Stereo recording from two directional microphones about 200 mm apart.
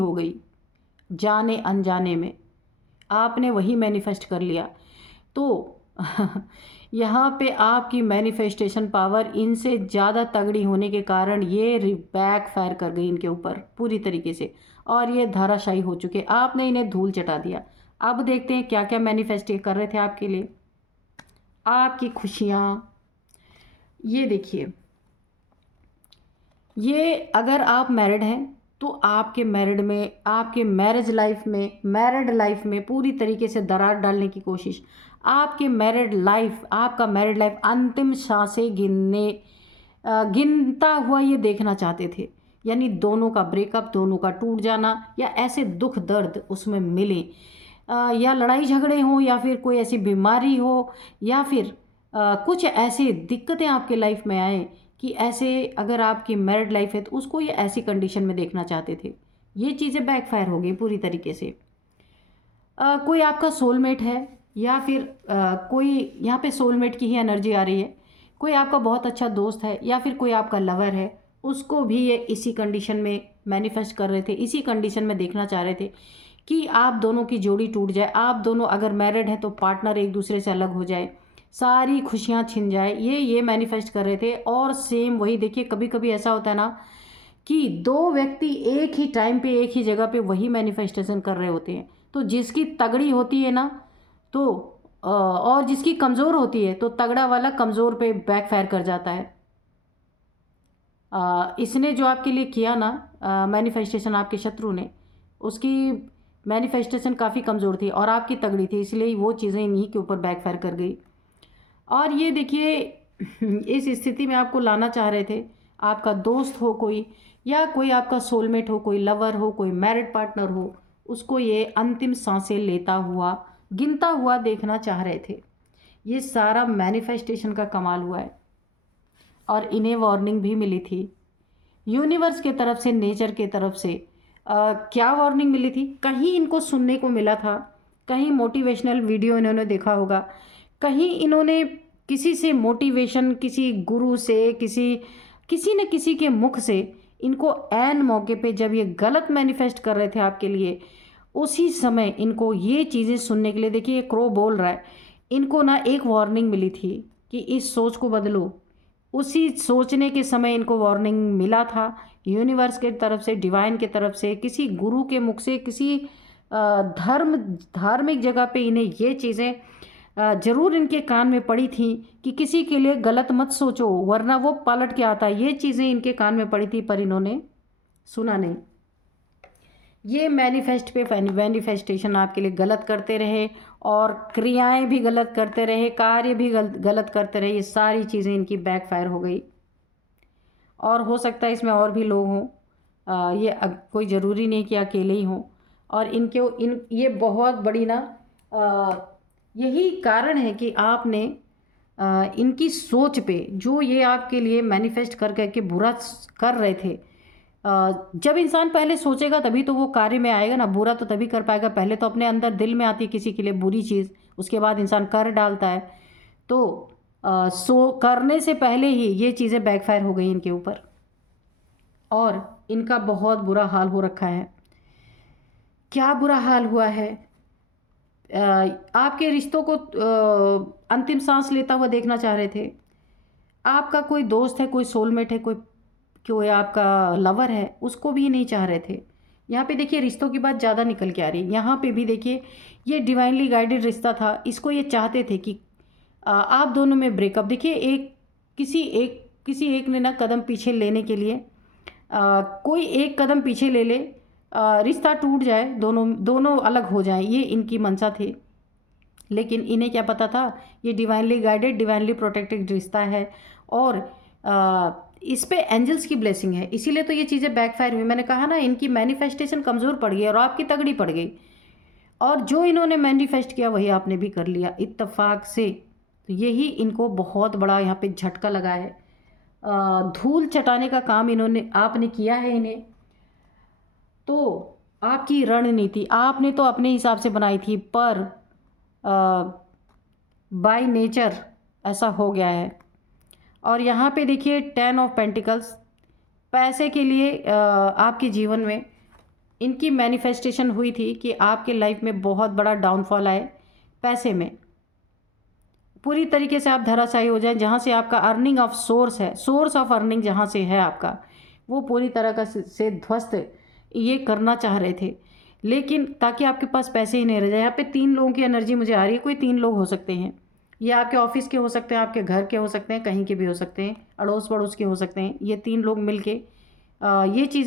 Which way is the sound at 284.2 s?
50° left (ahead or behind).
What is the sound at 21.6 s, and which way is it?
Speech, 35° left (ahead or behind).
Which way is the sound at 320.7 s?
40° left (ahead or behind).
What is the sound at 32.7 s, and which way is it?
Speech, 35° left (ahead or behind).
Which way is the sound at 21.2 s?
15° left (ahead or behind).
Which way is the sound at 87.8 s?
15° left (ahead or behind).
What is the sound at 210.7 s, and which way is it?
Speech, 35° left (ahead or behind).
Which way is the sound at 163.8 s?
35° left (ahead or behind).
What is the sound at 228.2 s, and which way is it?
Speech, 40° left (ahead or behind).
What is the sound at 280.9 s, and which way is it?
A woman's voice, 30° left (ahead or behind).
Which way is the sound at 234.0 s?
35° left (ahead or behind).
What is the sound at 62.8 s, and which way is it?
A woman's voice, 35° left (ahead or behind).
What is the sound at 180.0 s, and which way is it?
A woman's voice, 50° left (ahead or behind).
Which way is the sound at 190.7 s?
35° left (ahead or behind).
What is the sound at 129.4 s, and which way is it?
A woman's voice, 25° left (ahead or behind).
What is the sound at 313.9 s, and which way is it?
A woman's voice, 30° left (ahead or behind).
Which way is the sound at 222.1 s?
45° left (ahead or behind).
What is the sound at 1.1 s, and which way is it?
A woman's voice, 25° left (ahead or behind).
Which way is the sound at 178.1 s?
40° left (ahead or behind).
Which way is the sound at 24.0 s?
45° left (ahead or behind).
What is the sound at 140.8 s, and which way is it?
A woman's voice, 30° left (ahead or behind).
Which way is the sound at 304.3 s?
35° left (ahead or behind).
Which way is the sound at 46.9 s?
30° left (ahead or behind).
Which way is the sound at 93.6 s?
25° left (ahead or behind).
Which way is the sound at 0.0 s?
25° left (ahead or behind).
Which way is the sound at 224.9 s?
35° left (ahead or behind).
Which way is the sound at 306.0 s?
35° left (ahead or behind).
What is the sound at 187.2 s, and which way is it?
A woman's voice, 35° left (ahead or behind).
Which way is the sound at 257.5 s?
35° left (ahead or behind).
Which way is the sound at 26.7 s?
30° left (ahead or behind).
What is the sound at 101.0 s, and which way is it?
Speech, 25° left (ahead or behind).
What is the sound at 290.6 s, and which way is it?
A woman's voice, 40° left (ahead or behind).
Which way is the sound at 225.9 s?
40° left (ahead or behind).